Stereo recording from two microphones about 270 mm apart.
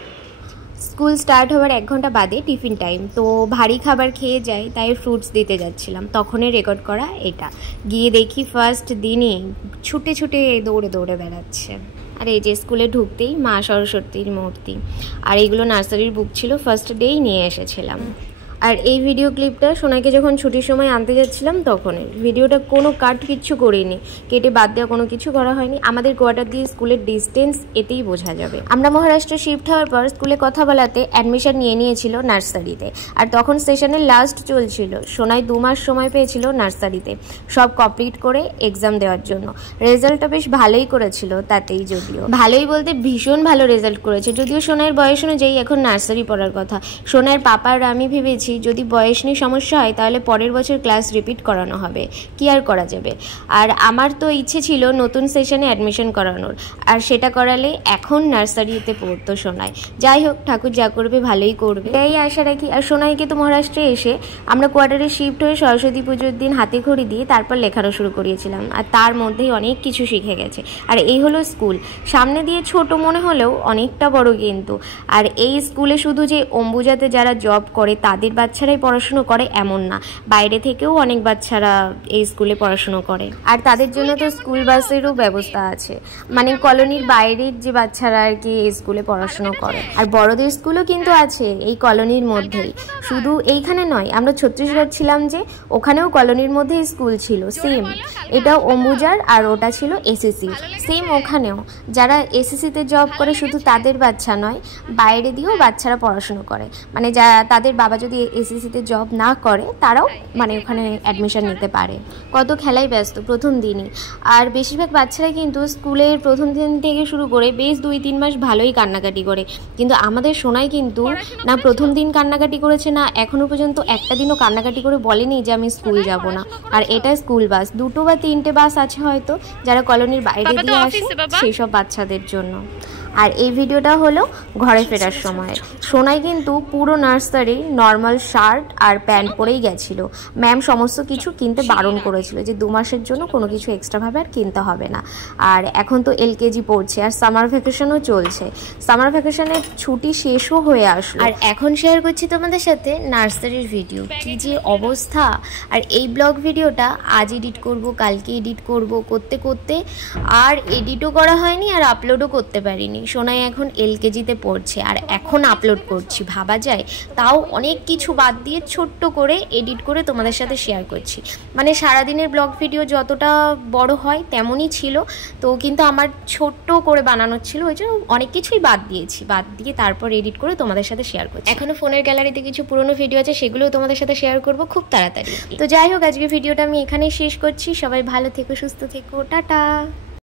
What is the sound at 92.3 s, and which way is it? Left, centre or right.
Speech, centre.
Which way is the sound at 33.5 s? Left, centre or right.
Centre.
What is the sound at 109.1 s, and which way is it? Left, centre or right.
A woman's voice, right.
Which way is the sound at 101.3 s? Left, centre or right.
Centre.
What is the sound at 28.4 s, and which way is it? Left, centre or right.
A woman's voice, right.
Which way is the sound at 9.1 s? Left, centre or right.
Centre.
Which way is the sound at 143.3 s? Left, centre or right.
Right.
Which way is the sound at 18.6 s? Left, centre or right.
Centre.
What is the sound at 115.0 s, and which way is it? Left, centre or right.
A woman's voice, centre.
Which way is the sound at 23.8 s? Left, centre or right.
Centre.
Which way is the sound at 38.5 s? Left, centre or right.
Centre.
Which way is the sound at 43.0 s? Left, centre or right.
Centre.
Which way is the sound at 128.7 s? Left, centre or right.
Centre.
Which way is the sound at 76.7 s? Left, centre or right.
Right.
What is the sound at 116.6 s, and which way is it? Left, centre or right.
A woman's voice, centre.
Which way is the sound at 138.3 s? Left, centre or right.
Right.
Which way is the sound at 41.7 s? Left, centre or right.
Centre.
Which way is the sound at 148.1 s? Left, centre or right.
Right.